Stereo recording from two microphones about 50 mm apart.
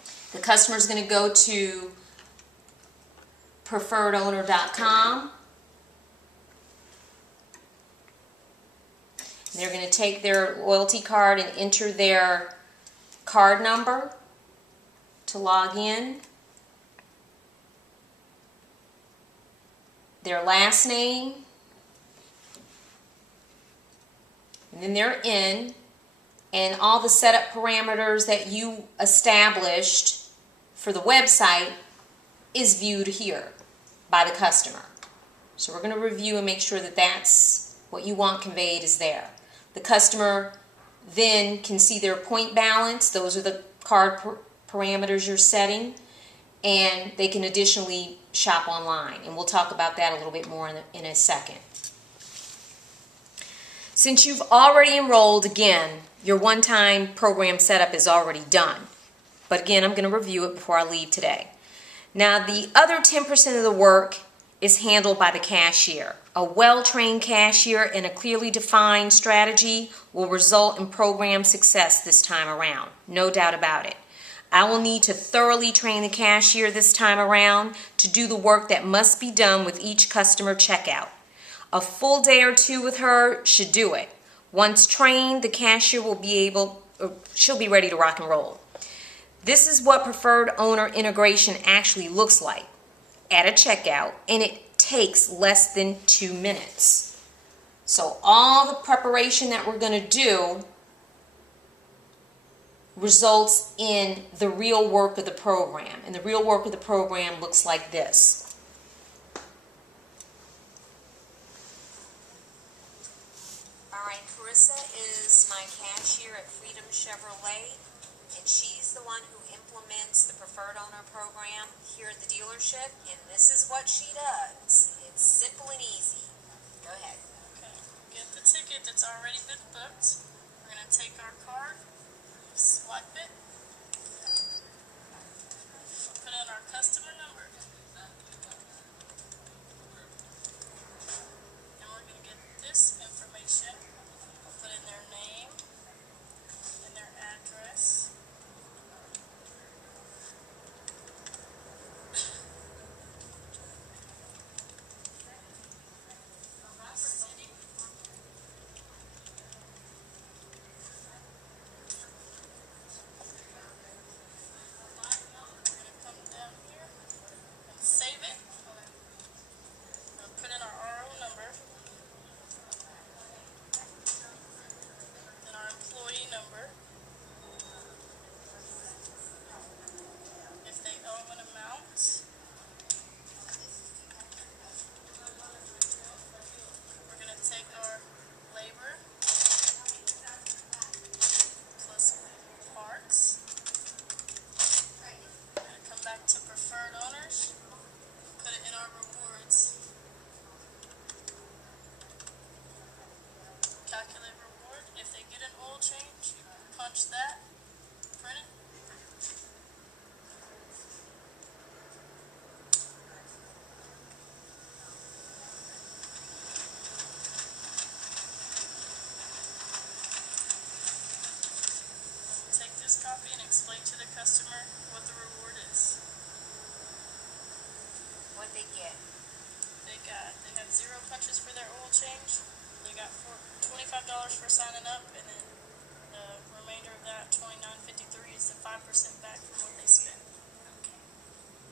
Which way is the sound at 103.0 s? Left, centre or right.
Centre.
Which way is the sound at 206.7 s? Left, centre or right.
Centre.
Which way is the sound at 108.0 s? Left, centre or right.
Right.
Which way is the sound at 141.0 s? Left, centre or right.
Centre.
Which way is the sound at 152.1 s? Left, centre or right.
Centre.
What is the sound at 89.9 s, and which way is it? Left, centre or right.
Speech, right.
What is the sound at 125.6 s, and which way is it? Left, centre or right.
A woman's voice, centre.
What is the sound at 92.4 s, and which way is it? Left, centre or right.
A woman's voice, centre.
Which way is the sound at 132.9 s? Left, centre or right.
Centre.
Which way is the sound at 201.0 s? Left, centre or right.
Centre.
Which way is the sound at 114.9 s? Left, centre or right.
Centre.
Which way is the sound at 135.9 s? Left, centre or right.
Centre.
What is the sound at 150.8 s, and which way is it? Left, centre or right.
Typing, centre.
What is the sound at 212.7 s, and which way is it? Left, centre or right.
Clicking, centre.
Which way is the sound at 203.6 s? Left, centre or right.
Centre.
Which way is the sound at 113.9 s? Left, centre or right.
Centre.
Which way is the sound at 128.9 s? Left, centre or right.
Centre.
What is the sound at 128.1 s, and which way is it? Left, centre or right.
Music, centre.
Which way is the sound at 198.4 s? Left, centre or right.
Centre.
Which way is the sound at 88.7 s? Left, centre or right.
Right.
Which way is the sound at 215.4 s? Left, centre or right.
Right.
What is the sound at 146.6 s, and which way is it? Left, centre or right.
Music, centre.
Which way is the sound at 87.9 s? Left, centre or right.
Right.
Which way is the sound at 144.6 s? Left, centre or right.
Centre.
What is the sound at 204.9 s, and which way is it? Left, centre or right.
Vehicle, centre.